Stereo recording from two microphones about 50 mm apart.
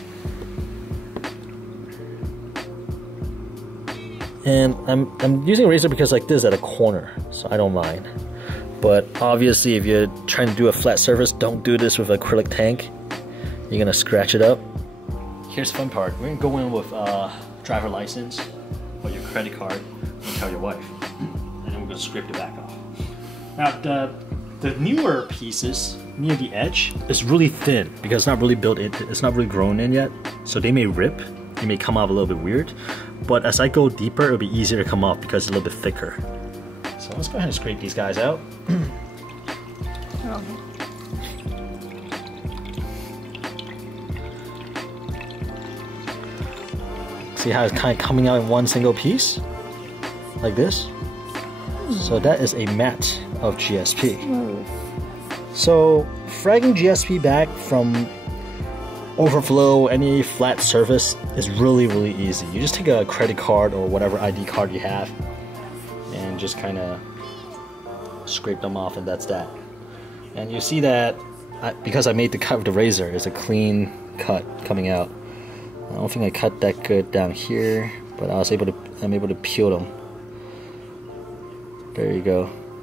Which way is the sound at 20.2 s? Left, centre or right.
Centre.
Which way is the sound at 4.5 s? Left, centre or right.
Right.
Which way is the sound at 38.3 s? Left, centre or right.
Centre.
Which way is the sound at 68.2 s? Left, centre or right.
Centre.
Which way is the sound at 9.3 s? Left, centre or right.
Right.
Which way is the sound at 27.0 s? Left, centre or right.
Right.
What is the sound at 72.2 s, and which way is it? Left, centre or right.
Speech, right.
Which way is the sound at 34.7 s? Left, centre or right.
Right.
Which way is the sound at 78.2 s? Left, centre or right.
Centre.